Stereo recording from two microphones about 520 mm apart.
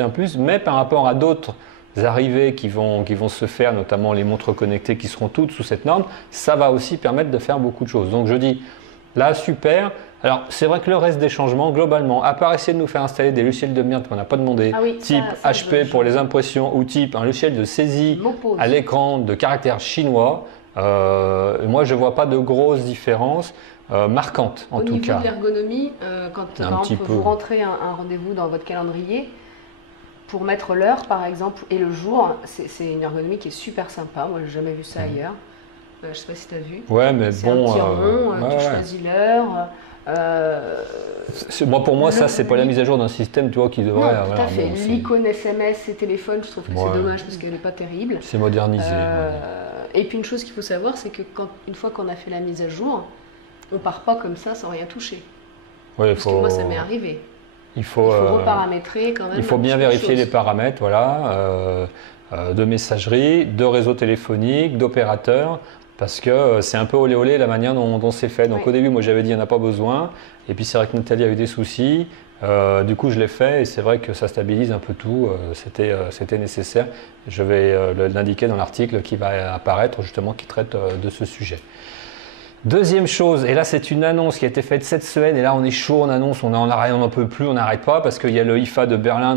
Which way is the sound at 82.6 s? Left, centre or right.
Right.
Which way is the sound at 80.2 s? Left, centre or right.
Right.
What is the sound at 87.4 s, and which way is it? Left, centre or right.
Speech, right.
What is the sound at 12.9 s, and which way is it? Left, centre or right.
Speech, right.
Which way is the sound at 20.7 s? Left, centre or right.
Right.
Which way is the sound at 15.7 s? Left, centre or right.
Right.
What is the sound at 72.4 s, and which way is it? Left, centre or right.
Speech, right.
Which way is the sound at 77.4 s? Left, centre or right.
Right.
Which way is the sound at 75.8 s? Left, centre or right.
Right.